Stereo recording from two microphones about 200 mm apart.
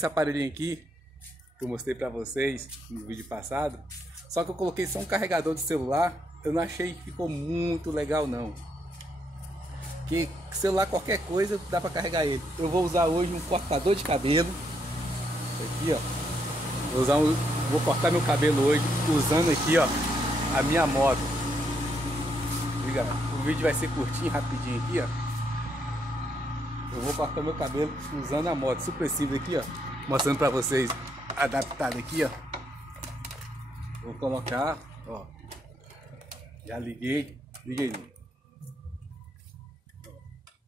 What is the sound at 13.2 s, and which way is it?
Speech, 30° right (ahead or behind).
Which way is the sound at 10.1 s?
15° right (ahead or behind).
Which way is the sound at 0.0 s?
15° right (ahead or behind).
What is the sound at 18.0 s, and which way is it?
Speech, 5° right (ahead or behind).